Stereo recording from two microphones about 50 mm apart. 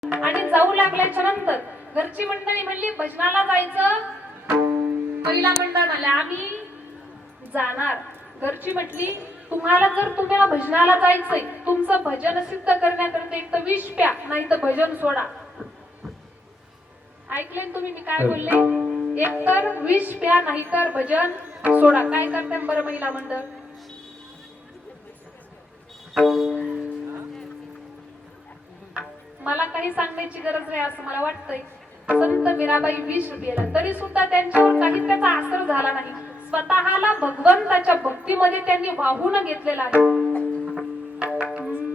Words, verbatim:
आणि जाऊ लागल्याच्या नंतर घरची मंडळी म्हणली भजनाला जायचं, महिला मंडळ म्हणले आम्ही जाणार. घरची म्हटली तुम्हाला जर तुम्हाला भजनाला जायचंय, तुमचं भजन सिद्ध करण्याकरता एक तर विष प्या, नाही तर भजन सोडा. ऐकले तुम्ही मी काय बोलले? एक तर विष प्या, नाही तर भजन सोडा. काय करते बरं महिला मंडळ? मला काही सांगण्याची गरज नाही असं मला वाटतंय. संत मीराबाई विष पिला तरी सुद्धा त्यांच्यावर काही त्याचा असर झाला नाही. स्वतःला भगवंताच्या भक्तीमध्ये त्यांनी वाहून घेतलेला आहे.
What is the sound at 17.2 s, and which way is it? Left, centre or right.
A woman's voice, right.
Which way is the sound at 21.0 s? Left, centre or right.
Right.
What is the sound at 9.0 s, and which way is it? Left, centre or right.
A woman's voice, right.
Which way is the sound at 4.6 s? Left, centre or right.
Right.